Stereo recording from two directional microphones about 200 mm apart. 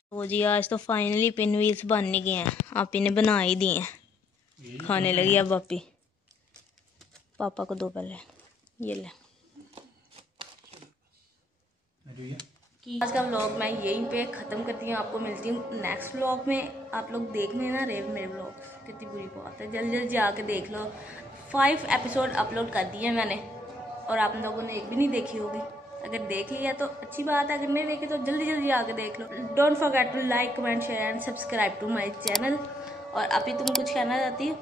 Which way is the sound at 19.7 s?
10° right (ahead or behind).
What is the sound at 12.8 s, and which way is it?
A woman's voice, 5° right (ahead or behind).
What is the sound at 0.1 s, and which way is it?
Speech, 10° left (ahead or behind).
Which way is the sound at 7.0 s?
5° left (ahead or behind).